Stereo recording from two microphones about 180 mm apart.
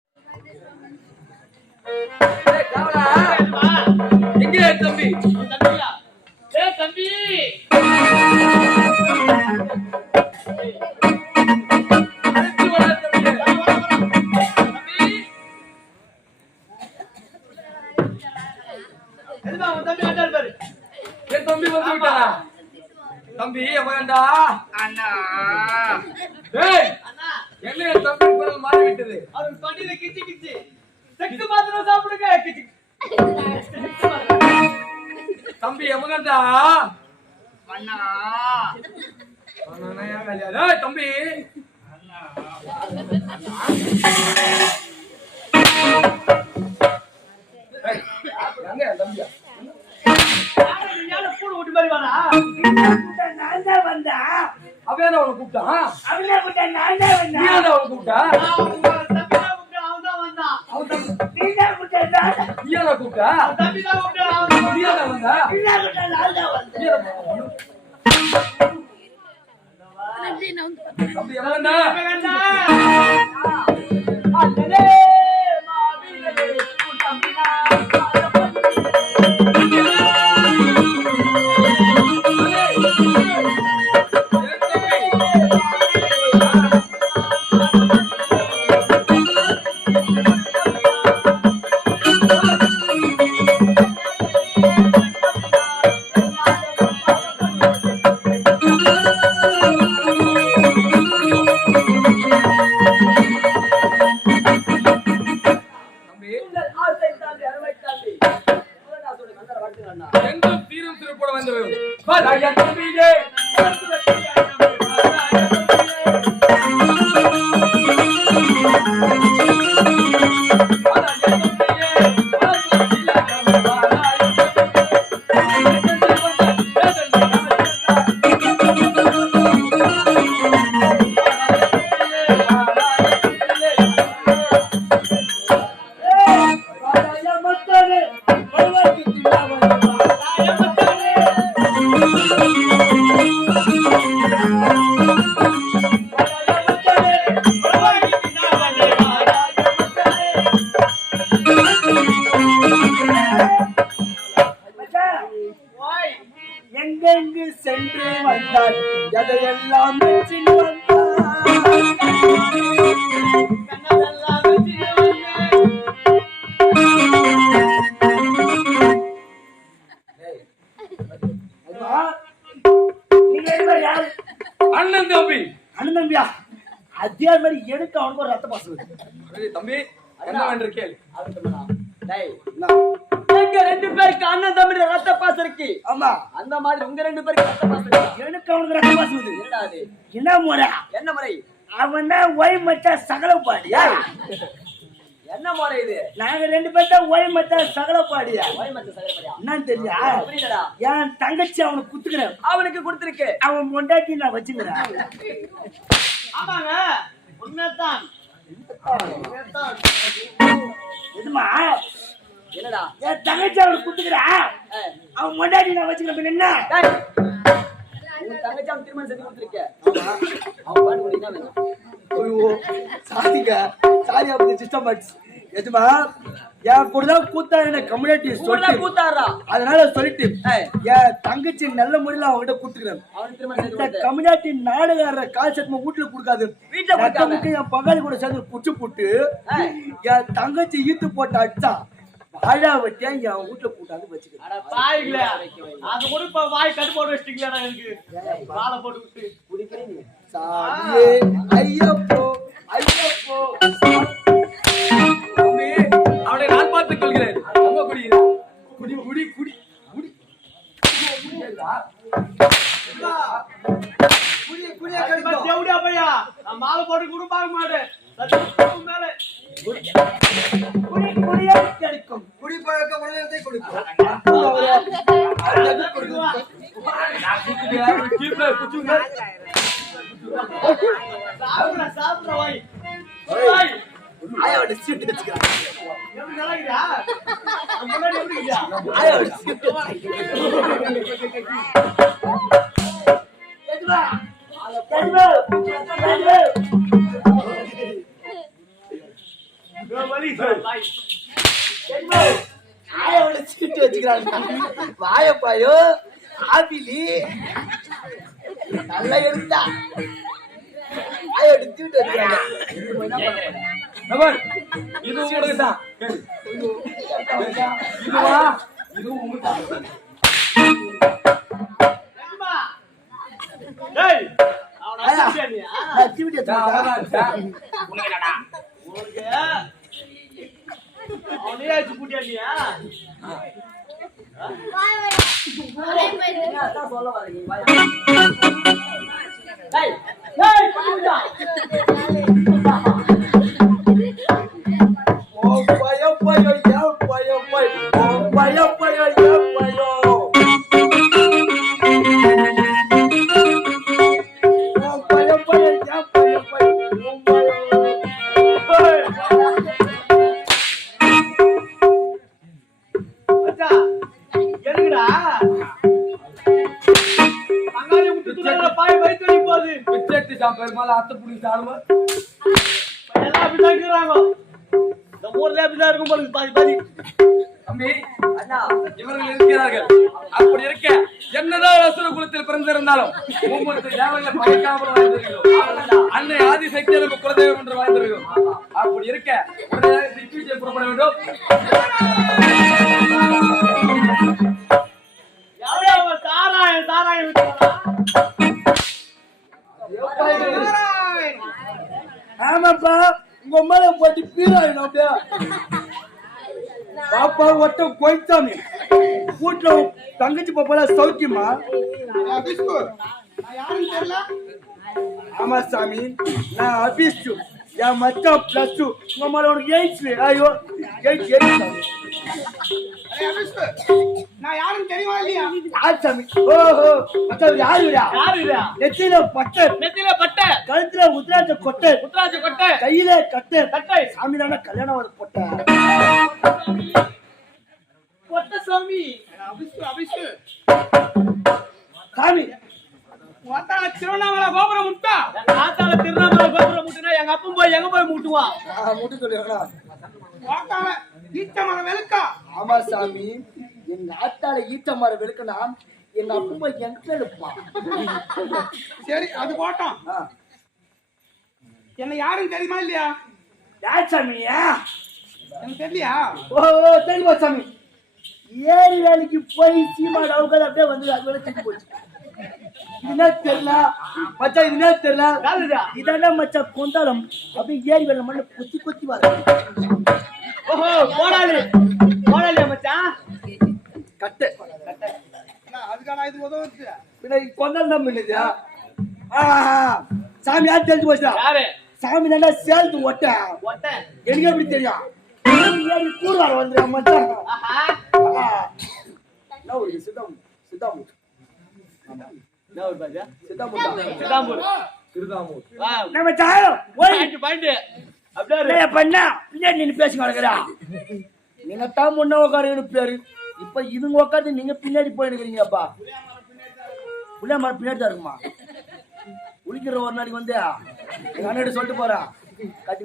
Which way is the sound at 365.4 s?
5° left (ahead or behind).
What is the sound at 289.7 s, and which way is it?
A man's voice, 5° left (ahead or behind).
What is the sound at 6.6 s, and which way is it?
Music, centre (ahead or behind).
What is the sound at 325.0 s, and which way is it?
Music, 20° right (ahead or behind).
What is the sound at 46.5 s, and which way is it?
Music, 20° left (ahead or behind).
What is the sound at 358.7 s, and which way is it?
Music, 10° right (ahead or behind).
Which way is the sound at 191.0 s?
Centre (ahead or behind).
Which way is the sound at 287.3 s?
20° left (ahead or behind).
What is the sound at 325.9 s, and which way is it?
A man's voice, 20° right (ahead or behind).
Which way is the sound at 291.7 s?
5° left (ahead or behind).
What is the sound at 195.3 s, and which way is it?
Speech, 5° right (ahead or behind).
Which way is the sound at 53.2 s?
20° left (ahead or behind).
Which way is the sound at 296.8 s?
5° left (ahead or behind).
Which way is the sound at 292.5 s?
5° left (ahead or behind).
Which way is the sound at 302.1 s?
10° left (ahead or behind).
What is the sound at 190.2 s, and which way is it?
Speech, 10° right (ahead or behind).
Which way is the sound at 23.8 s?
Centre (ahead or behind).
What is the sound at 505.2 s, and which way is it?
A man's voice, centre (ahead or behind).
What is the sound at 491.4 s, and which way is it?
Speech, 5° right (ahead or behind).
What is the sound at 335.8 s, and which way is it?
Speech, 85° left.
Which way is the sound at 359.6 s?
Centre (ahead or behind).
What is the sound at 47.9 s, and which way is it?
Chuckle, 45° left (ahead or behind).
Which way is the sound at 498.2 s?
15° left (ahead or behind).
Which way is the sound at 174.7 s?
5° right (ahead or behind).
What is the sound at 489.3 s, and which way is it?
A man's voice, 15° left (ahead or behind).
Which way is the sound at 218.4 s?
5° right (ahead or behind).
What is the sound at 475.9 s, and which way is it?
A man's voice, 10° left (ahead or behind).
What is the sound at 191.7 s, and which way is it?
Speech, 10° right (ahead or behind).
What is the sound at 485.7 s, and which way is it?
A man's voice, 5° left (ahead or behind).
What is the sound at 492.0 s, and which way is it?
Speech, 20° left (ahead or behind).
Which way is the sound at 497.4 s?
5° right (ahead or behind).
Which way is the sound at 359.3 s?
10° left (ahead or behind).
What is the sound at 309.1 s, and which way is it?
Music, 25° right (ahead or behind).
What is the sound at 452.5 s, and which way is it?
Speech, 20° left (ahead or behind).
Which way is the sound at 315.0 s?
20° right (ahead or behind).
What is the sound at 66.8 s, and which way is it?
Speech, 5° left (ahead or behind).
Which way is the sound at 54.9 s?
5° left (ahead or behind).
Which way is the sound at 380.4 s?
Centre (ahead or behind).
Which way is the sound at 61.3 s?
15° left (ahead or behind).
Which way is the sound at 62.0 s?
15° left (ahead or behind).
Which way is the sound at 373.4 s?
10° right (ahead or behind).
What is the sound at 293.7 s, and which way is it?
Music, 25° right (ahead or behind).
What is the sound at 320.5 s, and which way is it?
Music, 5° left (ahead or behind).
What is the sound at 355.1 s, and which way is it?
Music, 20° left (ahead or behind).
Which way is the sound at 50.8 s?
35° left (ahead or behind).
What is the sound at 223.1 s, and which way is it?
A man's voice, 15° right (ahead or behind).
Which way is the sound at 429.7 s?
10° right (ahead or behind).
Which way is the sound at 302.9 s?
20° right (ahead or behind).